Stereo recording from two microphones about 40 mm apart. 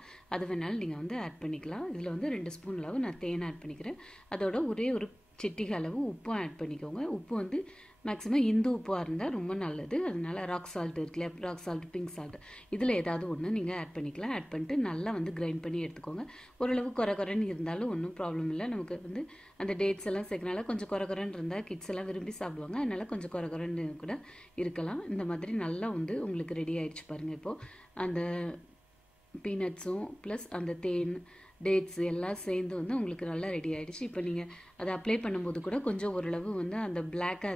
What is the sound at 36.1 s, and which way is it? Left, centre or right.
A woman's voice, centre.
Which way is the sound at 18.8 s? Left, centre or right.
Centre.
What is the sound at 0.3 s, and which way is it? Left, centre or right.
A woman's voice, centre.